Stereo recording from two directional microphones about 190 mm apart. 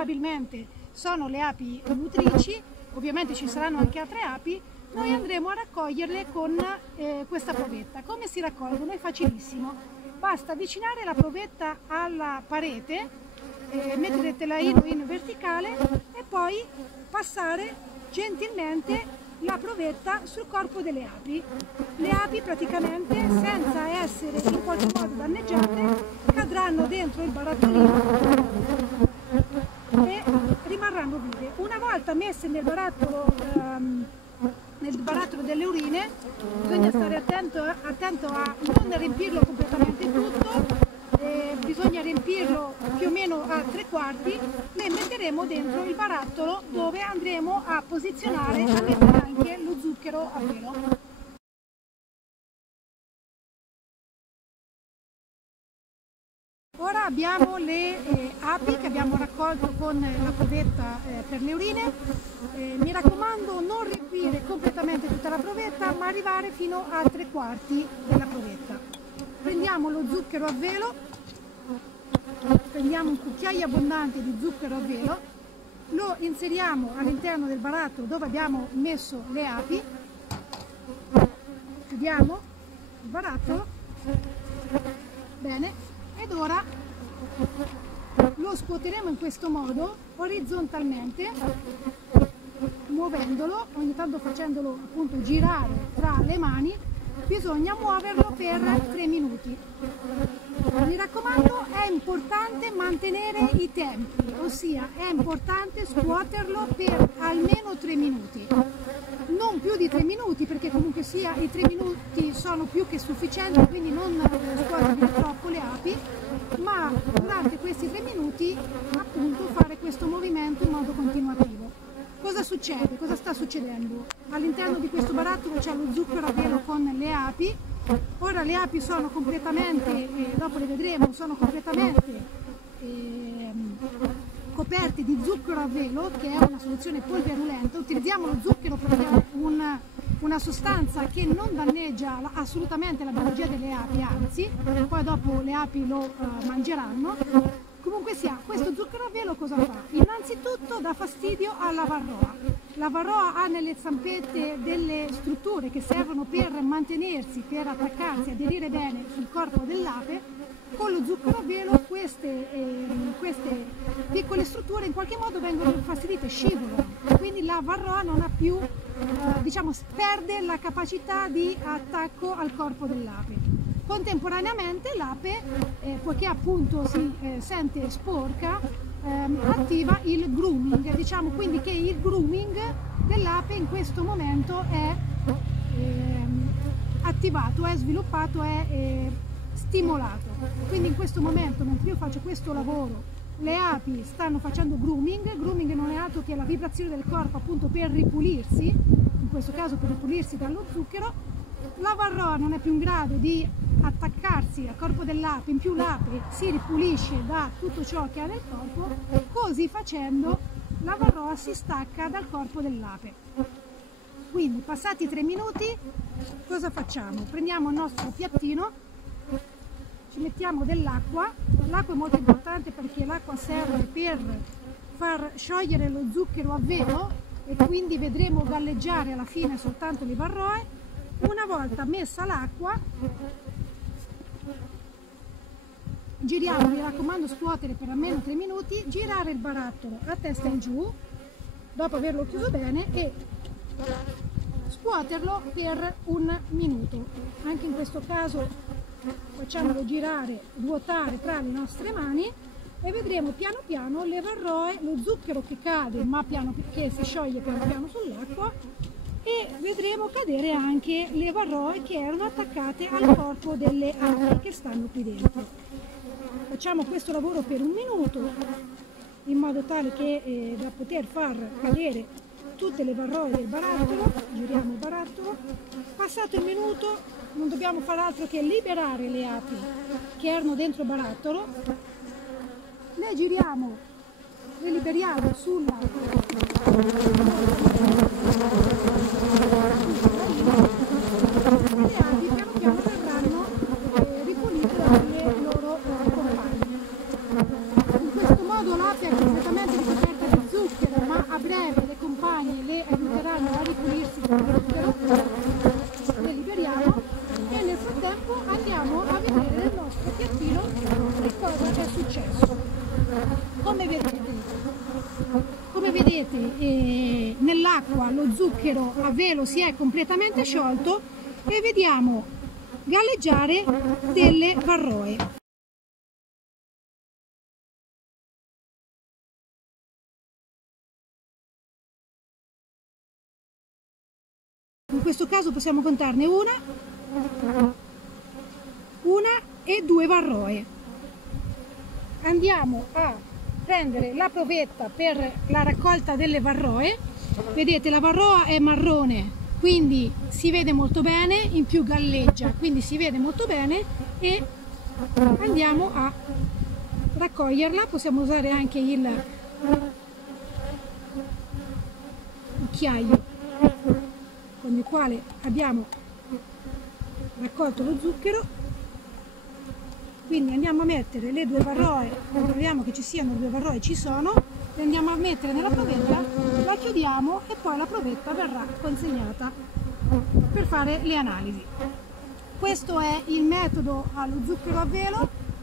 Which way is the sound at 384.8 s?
15° right (ahead or behind).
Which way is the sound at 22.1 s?
Centre (ahead or behind).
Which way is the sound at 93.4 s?
15° right (ahead or behind).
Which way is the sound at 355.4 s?
40° right (ahead or behind).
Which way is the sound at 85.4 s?
15° right (ahead or behind).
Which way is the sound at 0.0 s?
5° right (ahead or behind).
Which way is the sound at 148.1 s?
15° right (ahead or behind).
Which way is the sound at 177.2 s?
15° right (ahead or behind).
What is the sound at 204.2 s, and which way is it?
Speech, 15° right (ahead or behind).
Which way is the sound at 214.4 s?
15° right (ahead or behind).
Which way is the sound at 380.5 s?
30° right (ahead or behind).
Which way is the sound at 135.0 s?
15° right (ahead or behind).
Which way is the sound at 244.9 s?
20° right (ahead or behind).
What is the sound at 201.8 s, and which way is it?
Speech, 15° right (ahead or behind).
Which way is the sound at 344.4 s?
50° right (ahead or behind).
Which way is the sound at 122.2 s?
15° right (ahead or behind).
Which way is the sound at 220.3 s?
15° right (ahead or behind).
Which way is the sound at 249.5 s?
25° right (ahead or behind).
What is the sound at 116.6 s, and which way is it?
Bee, 15° right (ahead or behind).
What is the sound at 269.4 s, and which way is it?
Speech, 35° right (ahead or behind).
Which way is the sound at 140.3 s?
15° right (ahead or behind).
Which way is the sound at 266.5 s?
35° right (ahead or behind).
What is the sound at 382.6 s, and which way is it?
Speech, 25° right (ahead or behind).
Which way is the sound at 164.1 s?
15° right (ahead or behind).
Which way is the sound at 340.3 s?
45° right (ahead or behind).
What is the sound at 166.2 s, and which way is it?
Speech, 15° right (ahead or behind).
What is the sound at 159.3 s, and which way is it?
Speech, 15° right (ahead or behind).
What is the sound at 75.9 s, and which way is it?
Speech, 15° right (ahead or behind).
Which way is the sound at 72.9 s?
15° right (ahead or behind).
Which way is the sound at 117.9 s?
15° right (ahead or behind).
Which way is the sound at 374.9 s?
30° right (ahead or behind).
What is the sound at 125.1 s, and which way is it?
Speech, 15° right (ahead or behind).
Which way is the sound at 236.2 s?
15° right (ahead or behind).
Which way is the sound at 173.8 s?
15° right (ahead or behind).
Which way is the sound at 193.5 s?
15° right (ahead or behind).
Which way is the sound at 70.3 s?
15° right (ahead or behind).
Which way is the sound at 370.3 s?
40° right (ahead or behind).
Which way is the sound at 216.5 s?
15° right (ahead or behind).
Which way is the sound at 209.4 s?
15° right (ahead or behind).